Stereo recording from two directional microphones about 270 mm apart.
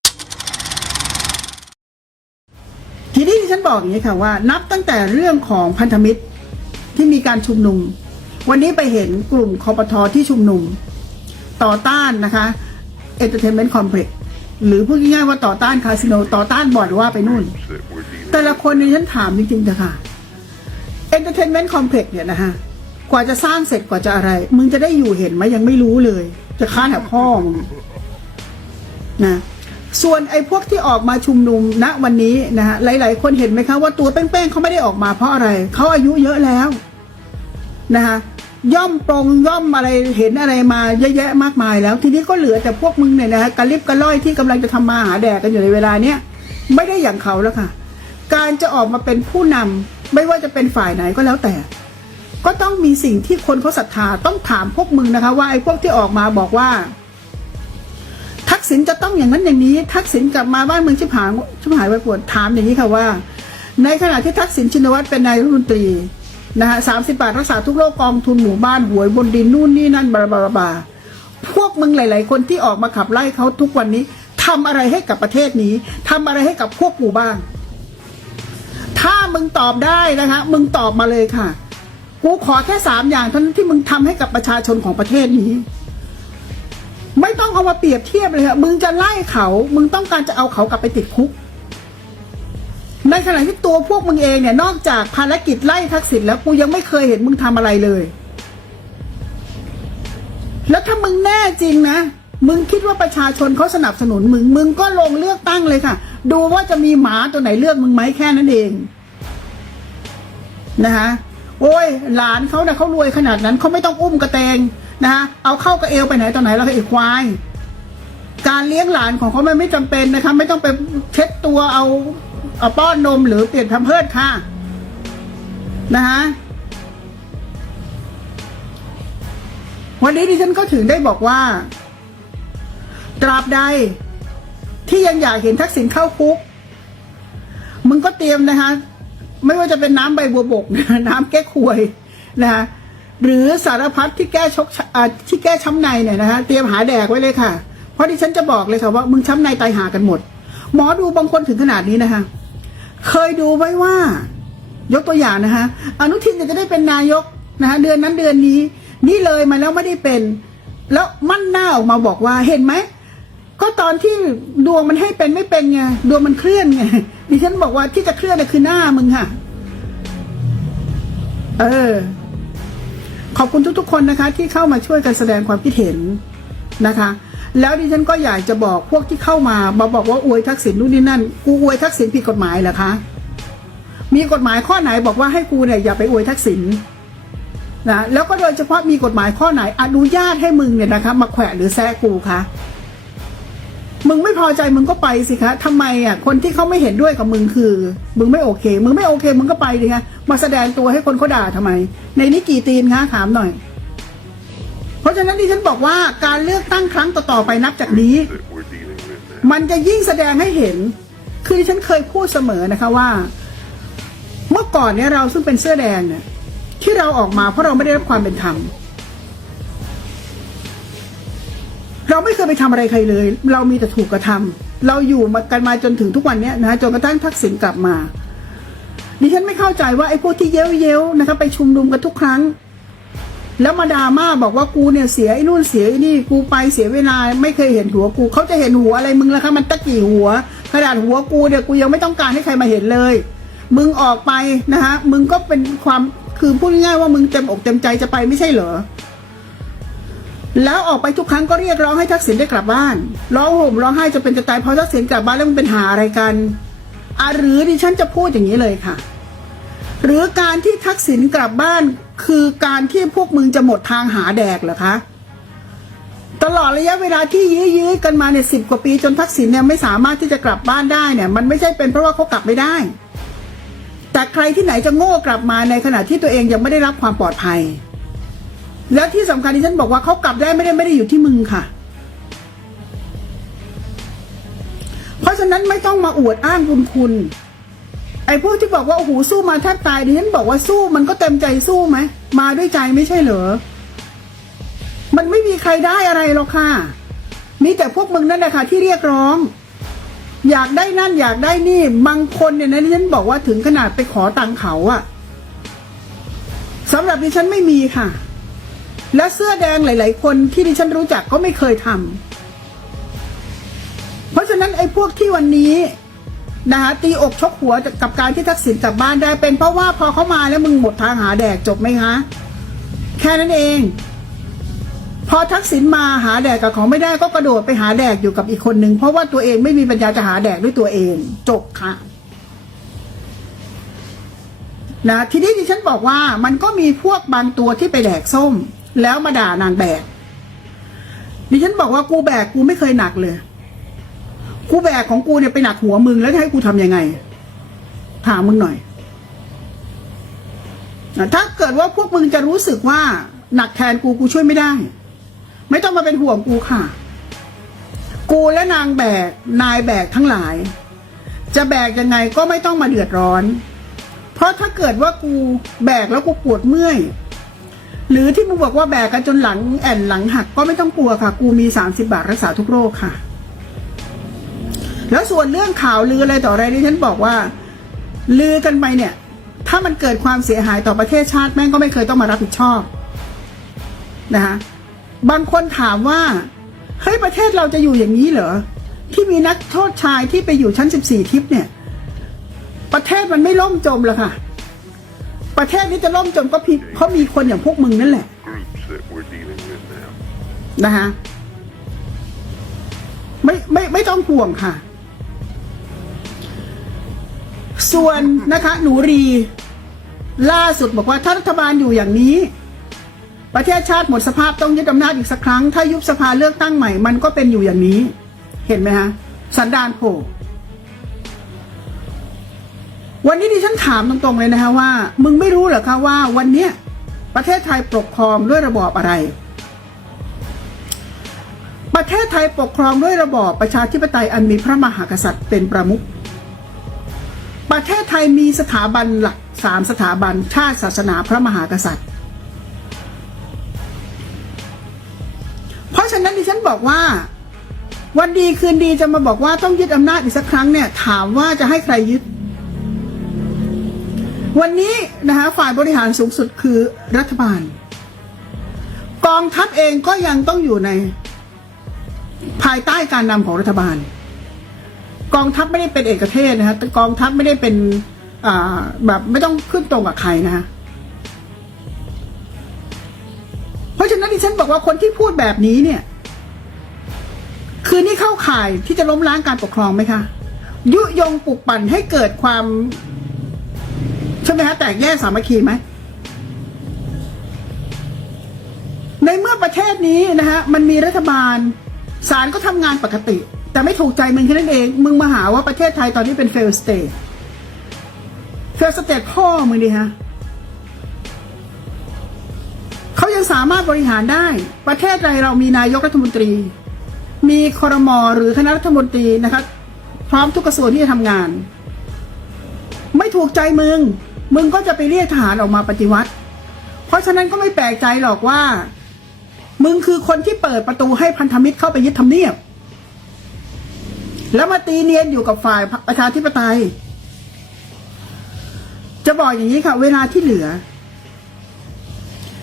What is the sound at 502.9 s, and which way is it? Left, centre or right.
Music, centre.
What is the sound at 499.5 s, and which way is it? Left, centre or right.
A woman's voice, centre.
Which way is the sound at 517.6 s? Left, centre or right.
Centre.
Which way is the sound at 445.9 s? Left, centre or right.
Centre.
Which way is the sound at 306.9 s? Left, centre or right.
Centre.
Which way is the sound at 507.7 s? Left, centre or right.
Centre.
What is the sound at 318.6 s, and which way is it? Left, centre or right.
A woman's voice, centre.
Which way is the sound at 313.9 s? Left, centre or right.
Centre.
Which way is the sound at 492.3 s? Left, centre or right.
Centre.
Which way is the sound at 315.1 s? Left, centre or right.
Centre.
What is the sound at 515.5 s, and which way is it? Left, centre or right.
Speech, centre.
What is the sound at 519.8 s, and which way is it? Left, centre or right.
Speech, centre.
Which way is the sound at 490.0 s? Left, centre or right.
Centre.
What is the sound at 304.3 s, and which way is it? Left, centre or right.
A woman's voice, centre.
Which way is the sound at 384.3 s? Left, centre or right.
Centre.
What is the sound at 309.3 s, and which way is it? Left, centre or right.
A woman's voice, centre.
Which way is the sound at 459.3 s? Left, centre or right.
Centre.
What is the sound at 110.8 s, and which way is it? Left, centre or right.
A woman's voice, centre.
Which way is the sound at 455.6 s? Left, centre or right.
Centre.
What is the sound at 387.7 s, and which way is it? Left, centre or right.
A woman's voice, centre.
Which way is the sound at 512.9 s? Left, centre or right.
Centre.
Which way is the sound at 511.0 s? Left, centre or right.
Centre.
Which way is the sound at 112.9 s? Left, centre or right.
Centre.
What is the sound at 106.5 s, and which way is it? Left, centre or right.
A woman's voice, centre.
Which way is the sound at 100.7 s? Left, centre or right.
Centre.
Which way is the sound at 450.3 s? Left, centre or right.
Centre.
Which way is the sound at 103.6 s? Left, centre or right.
Centre.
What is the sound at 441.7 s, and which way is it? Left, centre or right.
A woman's voice, centre.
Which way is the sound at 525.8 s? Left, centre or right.
Centre.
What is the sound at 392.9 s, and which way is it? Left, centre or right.
Speech, centre.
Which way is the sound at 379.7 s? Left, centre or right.
Centre.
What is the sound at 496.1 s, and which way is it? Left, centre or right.
A woman's voice, centre.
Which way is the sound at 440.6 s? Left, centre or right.
Right.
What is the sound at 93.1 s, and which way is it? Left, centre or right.
A woman's voice, centre.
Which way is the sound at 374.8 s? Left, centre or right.
Centre.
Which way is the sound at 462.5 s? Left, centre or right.
Centre.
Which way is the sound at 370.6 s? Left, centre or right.
Centre.